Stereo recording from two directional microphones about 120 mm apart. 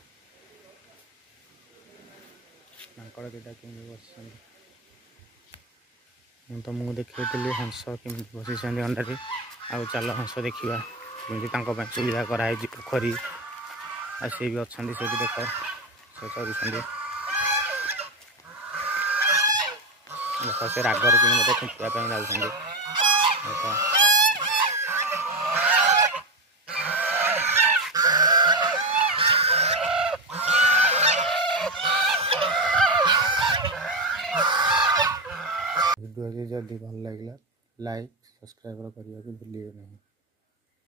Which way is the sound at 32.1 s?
50° right (ahead or behind).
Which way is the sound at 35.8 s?
35° right (ahead or behind).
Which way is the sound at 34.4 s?
40° right (ahead or behind).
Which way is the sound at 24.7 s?
20° right (ahead or behind).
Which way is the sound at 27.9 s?
35° right (ahead or behind).